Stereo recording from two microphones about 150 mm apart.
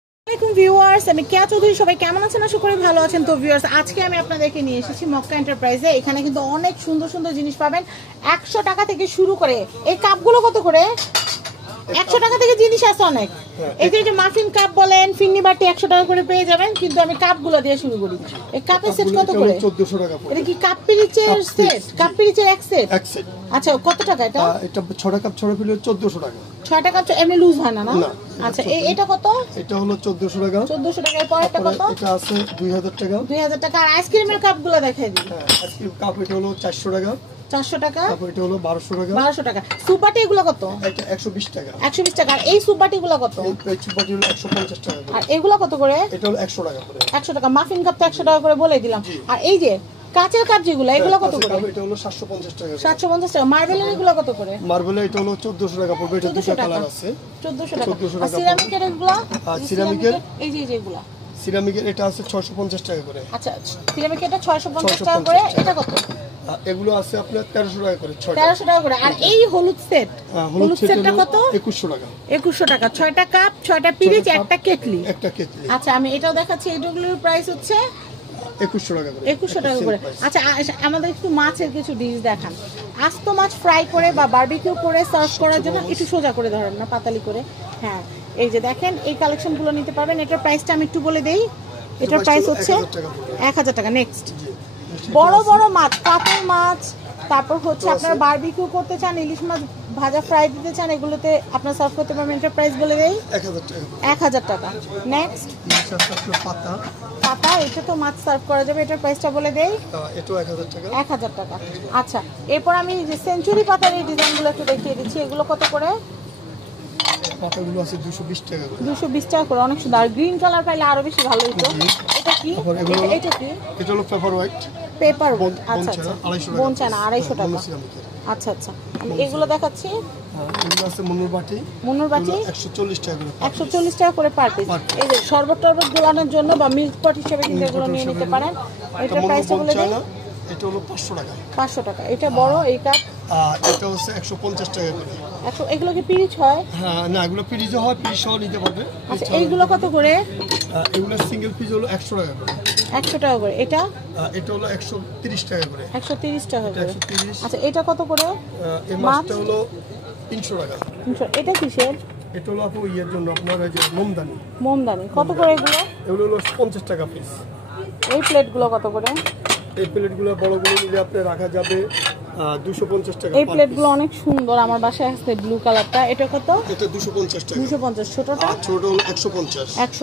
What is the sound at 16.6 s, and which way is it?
A woman's voice, 45° right (ahead or behind).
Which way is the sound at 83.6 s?
55° right (ahead or behind).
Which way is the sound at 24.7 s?
35° left (ahead or behind).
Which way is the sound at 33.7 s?
35° right (ahead or behind).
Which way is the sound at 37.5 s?
50° right (ahead or behind).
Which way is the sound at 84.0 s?
30° right (ahead or behind).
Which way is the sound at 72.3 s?
80° right.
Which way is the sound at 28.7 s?
25° right (ahead or behind).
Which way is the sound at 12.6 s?
50° right (ahead or behind).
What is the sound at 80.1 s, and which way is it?
Speech, 60° right (ahead or behind).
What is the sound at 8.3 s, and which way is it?
A woman's voice, 5° right (ahead or behind).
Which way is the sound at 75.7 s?
40° right (ahead or behind).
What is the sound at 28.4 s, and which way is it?
A woman's voice, 45° right (ahead or behind).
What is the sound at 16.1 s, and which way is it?
Speech, 60° right (ahead or behind).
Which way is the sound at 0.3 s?
75° right (ahead or behind).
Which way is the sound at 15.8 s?
45° right (ahead or behind).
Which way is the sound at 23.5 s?
35° right (ahead or behind).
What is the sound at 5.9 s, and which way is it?
Speech, 35° right (ahead or behind).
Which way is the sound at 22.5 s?
30° right (ahead or behind).